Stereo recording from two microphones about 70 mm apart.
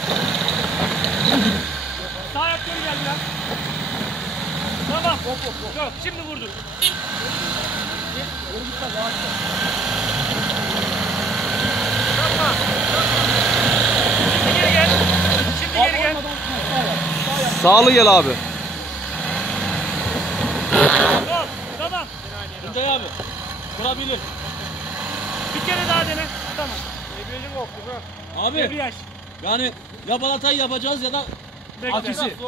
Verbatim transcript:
Sağ ayak geri gel biraz. Tamam. Hop hop hop. Yok, şimdi vurdun. Geri gitme, rahat ol. Tamam. Şimdi geri gel. Şimdi geri gel. Sağlı gel abi. Tamam. Tamam. Tuncay abi. Durabilir. Bir kere daha dene. Tamam. Debriyajı koktu bırak. Abi. Debriyaj. Yani ya balatayı yapacağız ya da akisi.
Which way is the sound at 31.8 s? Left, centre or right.
Left.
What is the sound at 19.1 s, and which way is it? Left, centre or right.
Vehicle, centre.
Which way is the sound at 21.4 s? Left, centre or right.
Left.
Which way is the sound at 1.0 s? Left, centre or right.
Centre.